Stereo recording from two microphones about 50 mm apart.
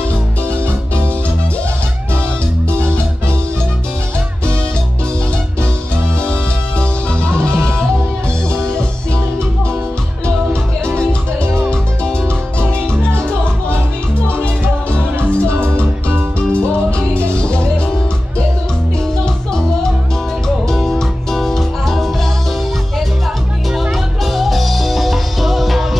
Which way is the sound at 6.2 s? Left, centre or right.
Centre.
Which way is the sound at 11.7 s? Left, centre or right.
Left.